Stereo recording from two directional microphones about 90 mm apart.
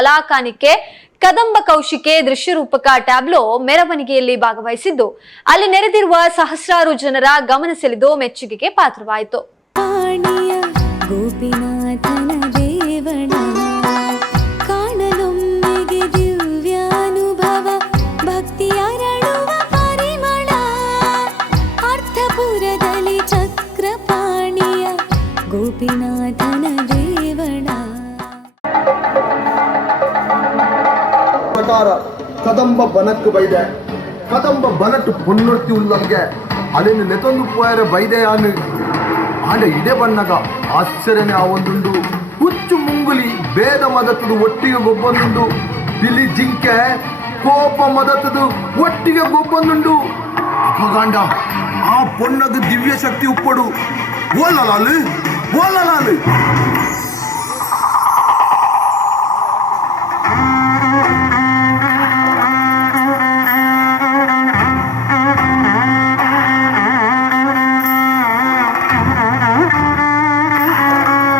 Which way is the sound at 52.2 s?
30° left (ahead or behind).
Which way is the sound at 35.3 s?
30° left (ahead or behind).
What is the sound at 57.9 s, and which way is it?
Music, 35° left (ahead or behind).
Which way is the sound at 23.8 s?
Centre (ahead or behind).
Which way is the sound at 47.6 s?
25° left (ahead or behind).